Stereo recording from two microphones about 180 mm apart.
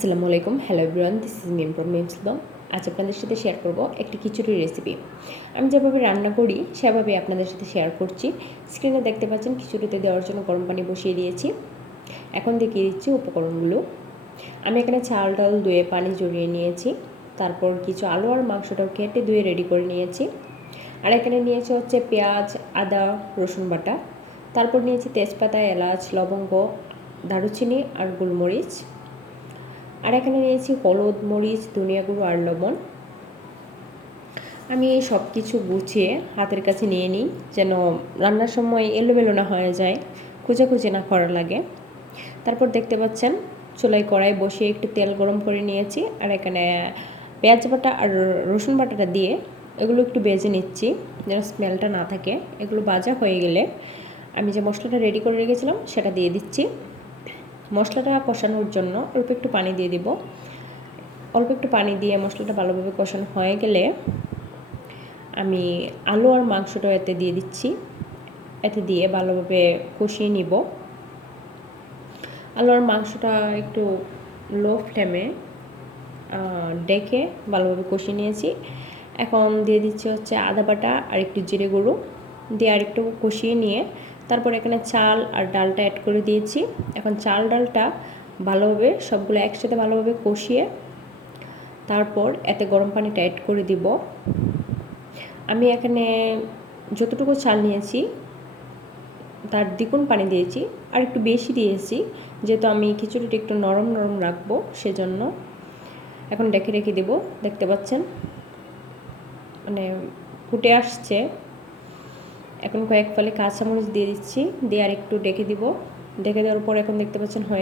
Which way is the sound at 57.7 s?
40° right (ahead or behind).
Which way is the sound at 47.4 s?
30° right (ahead or behind).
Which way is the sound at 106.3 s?
40° right (ahead or behind).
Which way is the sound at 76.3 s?
45° right (ahead or behind).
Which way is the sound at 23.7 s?
40° right (ahead or behind).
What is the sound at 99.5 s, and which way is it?
A woman's voice, 40° right (ahead or behind).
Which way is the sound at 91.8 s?
40° right (ahead or behind).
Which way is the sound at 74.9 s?
50° right (ahead or behind).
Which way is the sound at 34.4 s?
45° right (ahead or behind).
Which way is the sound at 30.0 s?
40° right (ahead or behind).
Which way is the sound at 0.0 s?
40° right (ahead or behind).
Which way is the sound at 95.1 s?
40° right (ahead or behind).